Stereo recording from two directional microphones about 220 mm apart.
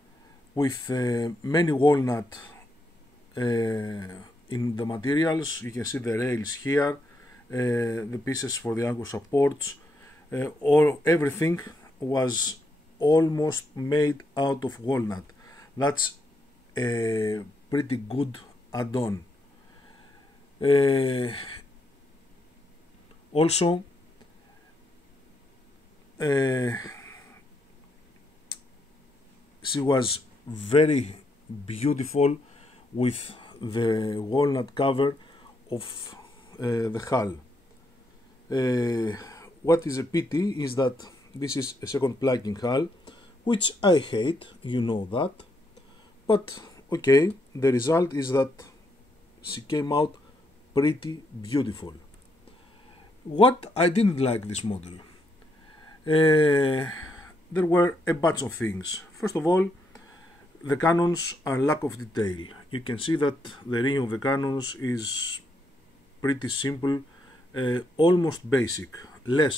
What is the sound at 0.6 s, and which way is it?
Speech, 15° left (ahead or behind).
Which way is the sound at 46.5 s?
20° left (ahead or behind).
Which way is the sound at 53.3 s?
25° left (ahead or behind).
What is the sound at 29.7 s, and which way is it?
Speech, 20° left (ahead or behind).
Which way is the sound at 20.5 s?
25° left (ahead or behind).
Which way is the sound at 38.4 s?
15° left (ahead or behind).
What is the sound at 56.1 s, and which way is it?
Speech, 25° left (ahead or behind).